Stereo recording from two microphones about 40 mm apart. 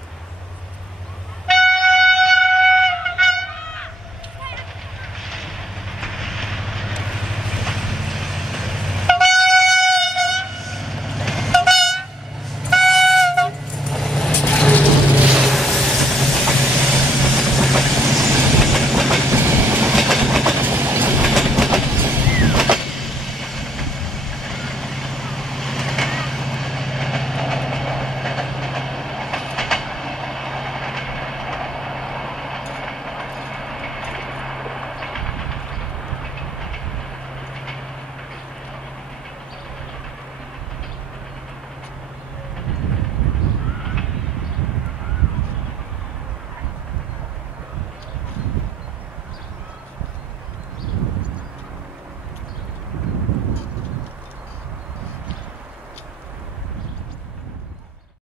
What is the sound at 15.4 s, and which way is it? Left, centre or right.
Vehicle, centre.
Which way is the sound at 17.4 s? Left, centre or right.
Centre.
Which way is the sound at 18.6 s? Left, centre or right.
Centre.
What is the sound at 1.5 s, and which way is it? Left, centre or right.
Wind instrument, centre.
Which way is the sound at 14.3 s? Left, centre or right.
Left.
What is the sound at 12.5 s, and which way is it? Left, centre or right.
Train, centre.